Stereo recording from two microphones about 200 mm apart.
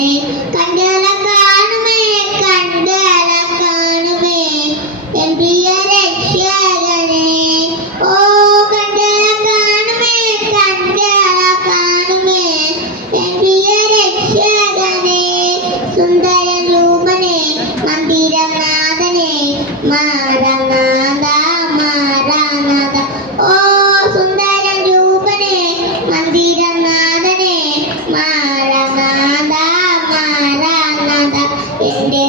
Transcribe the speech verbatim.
കണ്ടേല കാണുമേ കണ്ടേല കാണുമേ N പ്രിയ രക്ഷകനെ ഓ കണ്ടേല കാണുമേ കണ്ടേല കാണുമേ N പ്രിയ രക്ഷകനെ സുന്ദര രൂപനെ മന്ദിരനാഥനെ മാരനാഥ മാരനാഥ ഓ സുന്ദര രൂപനെ മന്ദിരനാഥനെ മാരനാഥ മാരനാഥ എന്റെ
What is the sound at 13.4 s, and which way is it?
Child singing, 45° right (ahead or behind).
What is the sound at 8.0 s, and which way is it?
Child singing, 45° right (ahead or behind).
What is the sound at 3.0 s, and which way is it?
Child singing, 45° right (ahead or behind).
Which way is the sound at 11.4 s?
45° right (ahead or behind).